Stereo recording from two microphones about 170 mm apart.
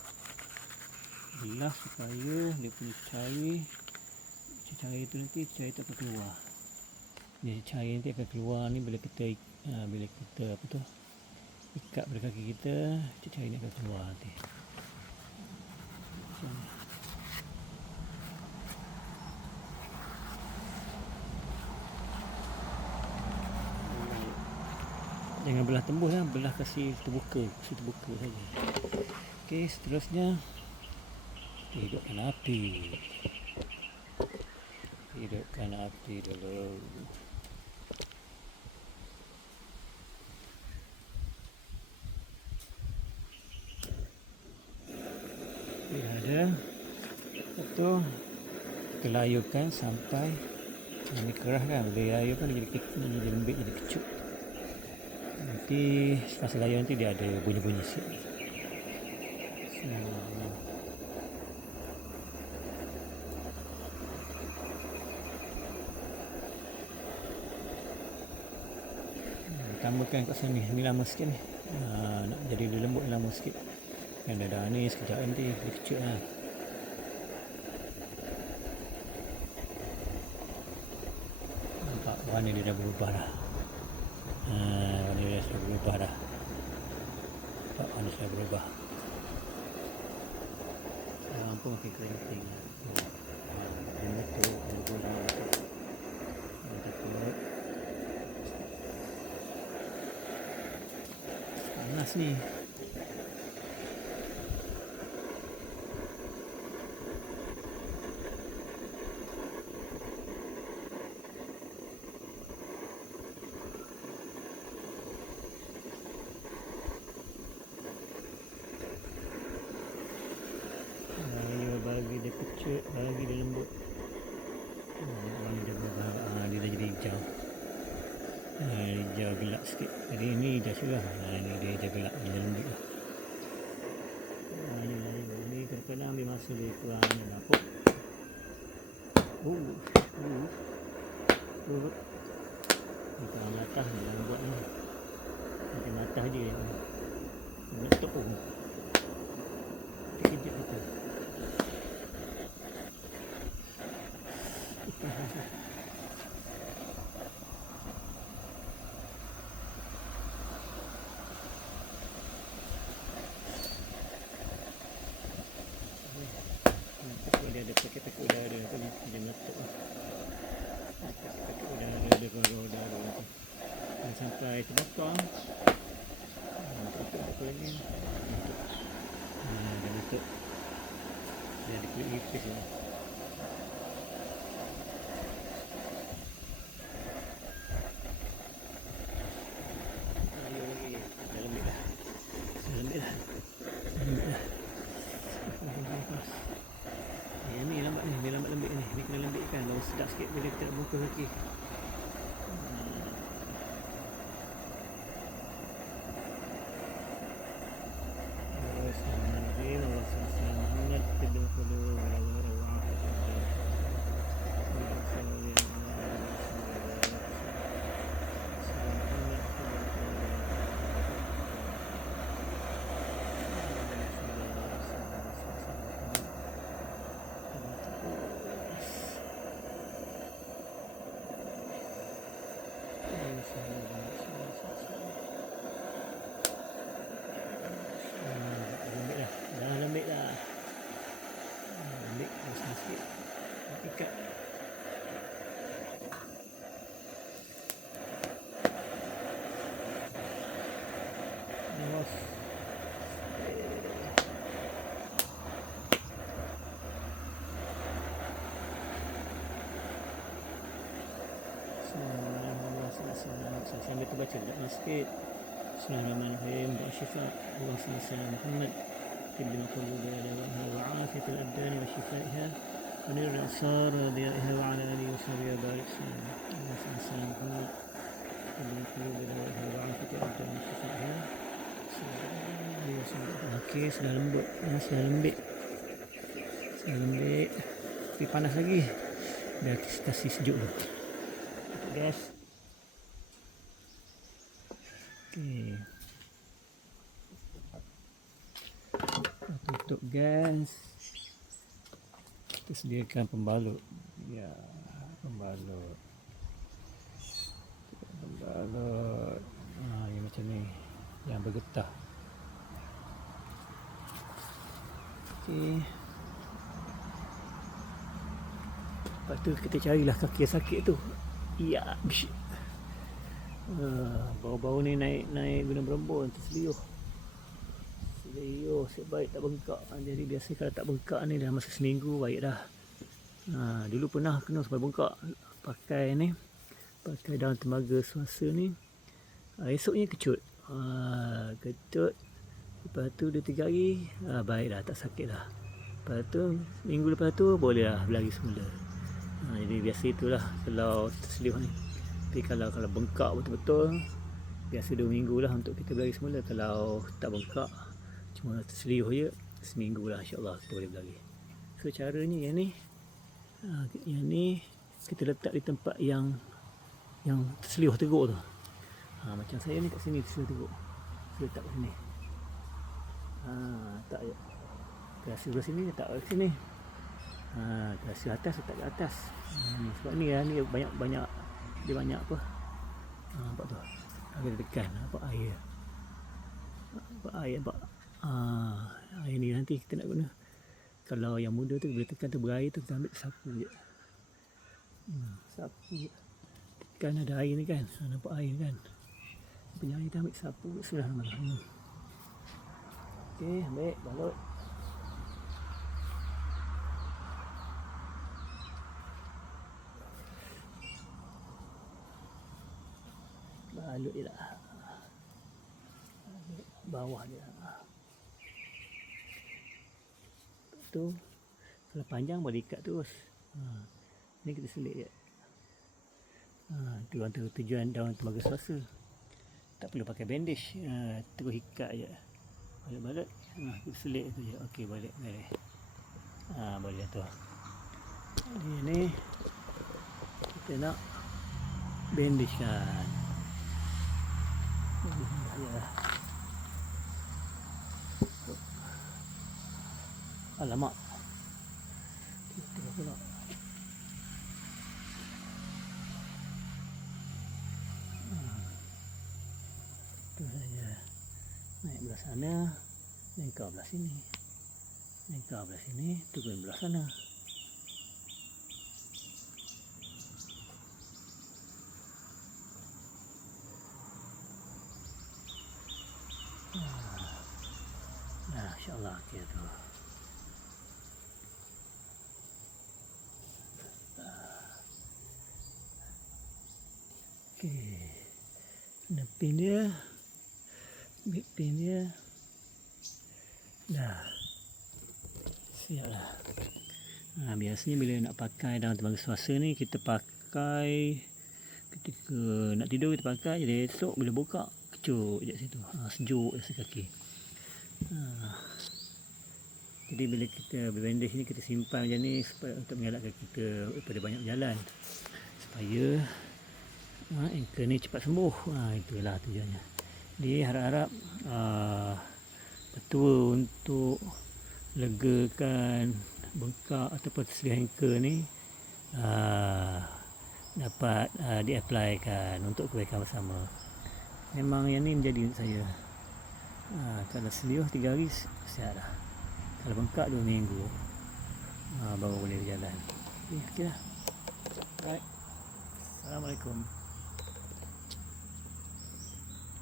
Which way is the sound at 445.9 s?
25° left (ahead or behind).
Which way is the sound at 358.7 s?
5° left (ahead or behind).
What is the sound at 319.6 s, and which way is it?
Speech, 10° left (ahead or behind).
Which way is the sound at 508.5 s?
10° left (ahead or behind).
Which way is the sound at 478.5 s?
10° right (ahead or behind).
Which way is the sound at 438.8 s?
Centre (ahead or behind).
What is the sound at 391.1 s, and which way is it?
Speech, centre (ahead or behind).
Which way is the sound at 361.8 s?
10° right (ahead or behind).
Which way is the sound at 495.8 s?
35° left (ahead or behind).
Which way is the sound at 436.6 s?
Centre (ahead or behind).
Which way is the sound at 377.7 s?
20° right (ahead or behind).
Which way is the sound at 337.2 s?
15° left (ahead or behind).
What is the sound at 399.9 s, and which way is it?
Speech, 10° right (ahead or behind).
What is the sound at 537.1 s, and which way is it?
Speech, 20° right (ahead or behind).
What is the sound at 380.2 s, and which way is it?
Speech, 15° right (ahead or behind).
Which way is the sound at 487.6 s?
10° right (ahead or behind).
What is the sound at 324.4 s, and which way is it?
Speech, 15° right (ahead or behind).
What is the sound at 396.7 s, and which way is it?
Speech, 10° right (ahead or behind).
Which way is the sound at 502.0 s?
5° right (ahead or behind).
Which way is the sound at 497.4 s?
Centre (ahead or behind).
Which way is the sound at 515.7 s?
Centre (ahead or behind).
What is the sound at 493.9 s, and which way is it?
Speech, 15° right (ahead or behind).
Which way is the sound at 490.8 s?
Centre (ahead or behind).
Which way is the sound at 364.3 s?
Centre (ahead or behind).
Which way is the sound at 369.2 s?
10° right (ahead or behind).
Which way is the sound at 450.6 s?
10° right (ahead or behind).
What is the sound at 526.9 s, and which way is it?
Speech, 10° right (ahead or behind).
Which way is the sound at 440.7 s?
5° left (ahead or behind).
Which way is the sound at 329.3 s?
20° right (ahead or behind).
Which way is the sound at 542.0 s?
20° right (ahead or behind).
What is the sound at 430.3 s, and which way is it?
Speech, centre (ahead or behind).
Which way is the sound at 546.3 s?
10° right (ahead or behind).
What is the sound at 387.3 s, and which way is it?
Speech, 10° left (ahead or behind).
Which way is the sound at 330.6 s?
5° right (ahead or behind).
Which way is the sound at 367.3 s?
Centre (ahead or behind).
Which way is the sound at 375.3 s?
20° right (ahead or behind).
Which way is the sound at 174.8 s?
10° left (ahead or behind).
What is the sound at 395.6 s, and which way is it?
Speech, 20° right (ahead or behind).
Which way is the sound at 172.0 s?
5° left (ahead or behind).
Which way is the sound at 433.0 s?
5° left (ahead or behind).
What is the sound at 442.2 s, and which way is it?
Speech, 15° left (ahead or behind).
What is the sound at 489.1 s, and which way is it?
Cricket, 10° right (ahead or behind).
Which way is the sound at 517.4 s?
5° right (ahead or behind).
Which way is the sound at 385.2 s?
15° left (ahead or behind).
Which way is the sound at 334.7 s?
Centre (ahead or behind).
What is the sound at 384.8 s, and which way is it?
Speech, centre (ahead or behind).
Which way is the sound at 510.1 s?
15° left (ahead or behind).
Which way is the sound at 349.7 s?
5° left (ahead or behind).